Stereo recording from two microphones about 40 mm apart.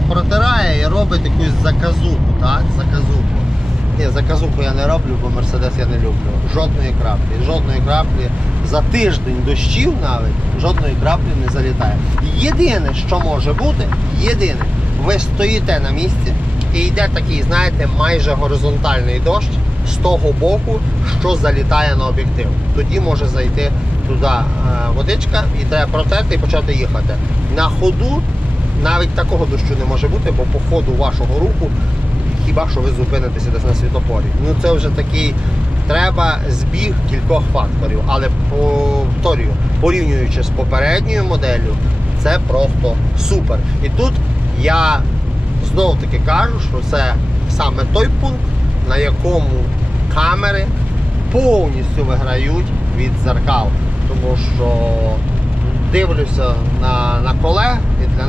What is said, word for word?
протирає і робить якусь заказуху, так? Заказуху. Ні, заказуху я не роблю, бо Мерседес я не люблю. Жодної краплі. Жодної краплі за тиждень дощів навіть, жодної краплі не залітає. Єдине, що може бути, єдине, ви стоїте на місці і йде такий, знаєте, майже горизонтальний дощ з того боку, що залітає на об'єктив. Тоді може зайти туди водичка і треба протерти і почати їхати. На ходу навіть такого дощу не може бути, бо по ходу вашого руху хіба що ви зупинитеся десь на світлофорі. Ну це вже такий, треба збіг кількох факторів, але повторюю, порівнюючи з попередньою моделлю, це просто супер. І тут я знову таки кажу, що це саме той пункт, на якому камери повністю виграють від дзеркал. Тому що дивлюся на, на колег і для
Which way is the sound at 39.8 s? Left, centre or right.
Centre.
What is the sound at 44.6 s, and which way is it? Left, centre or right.
Speech, centre.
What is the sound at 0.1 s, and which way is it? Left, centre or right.
Speech, centre.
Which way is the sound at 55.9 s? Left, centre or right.
Right.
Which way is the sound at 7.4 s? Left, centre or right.
Right.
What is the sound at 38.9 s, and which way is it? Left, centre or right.
Vehicle, centre.